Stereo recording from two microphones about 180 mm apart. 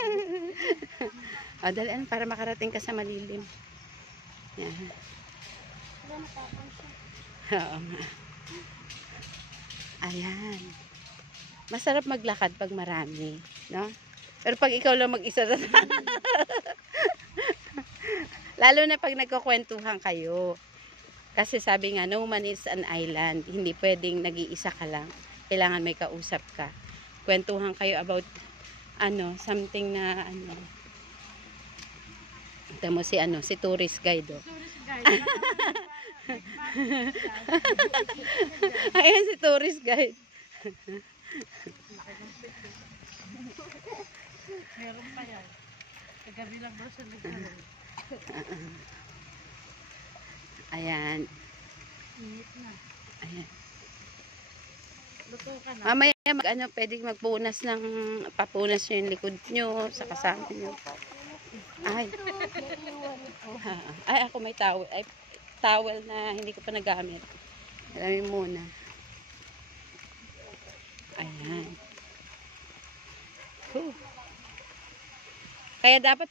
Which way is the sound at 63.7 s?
30° right (ahead or behind).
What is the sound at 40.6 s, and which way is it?
Speech, 30° right (ahead or behind).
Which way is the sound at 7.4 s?
25° right (ahead or behind).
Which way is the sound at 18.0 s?
20° right (ahead or behind).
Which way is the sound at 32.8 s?
30° right (ahead or behind).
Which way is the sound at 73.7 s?
35° right (ahead or behind).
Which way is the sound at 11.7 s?
25° right (ahead or behind).